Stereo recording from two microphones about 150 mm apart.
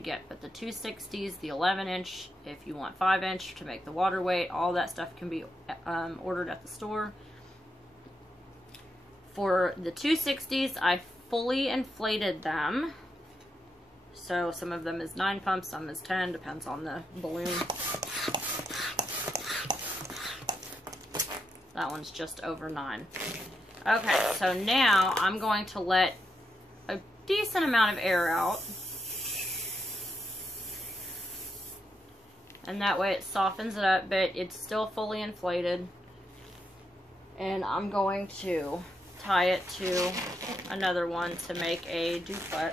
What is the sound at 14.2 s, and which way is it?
Speech, centre (ahead or behind).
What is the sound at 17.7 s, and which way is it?
Rub, 30° right (ahead or behind).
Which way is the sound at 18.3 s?
30° right (ahead or behind).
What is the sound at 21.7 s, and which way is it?
Speech, centre (ahead or behind).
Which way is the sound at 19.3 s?
20° right (ahead or behind).